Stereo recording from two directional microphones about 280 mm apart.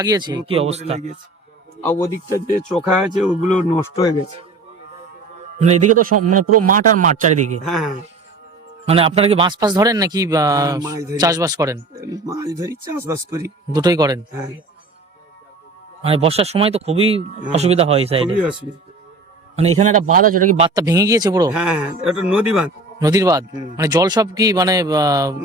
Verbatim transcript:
লাগিয়েছে কি অবস্থা? আর ওদিকটা যে চোখা আছে ওগুলো নষ্ট হয়ে গেছে। মানে এদিকে তো মানে পুরো মাঠ আর মাঠ চারিদিকে। হ্যাঁ, মানে আপনারা কি মাছ ফাছ ধরেন নাকি চাষবাস করেন? মাছ ধরি, চাষবাস করি, দুটোই করেন। হ্যাঁ, মানে বর্ষার সময় তো খুবই অসুবিধা হয় এই সাইডে। মানে এখানে একটা বাঁধ আছে, ওটা কি বাঁধটা ভেঙে গিয়েছে পুরো? হ্যাঁ, এটা নদী বাঁধ, নদীর বাঁধ। মানে জল সব কি মানে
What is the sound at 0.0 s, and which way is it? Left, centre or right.
Speech, centre.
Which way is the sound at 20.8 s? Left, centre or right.
Centre.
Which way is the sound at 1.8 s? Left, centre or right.
Centre.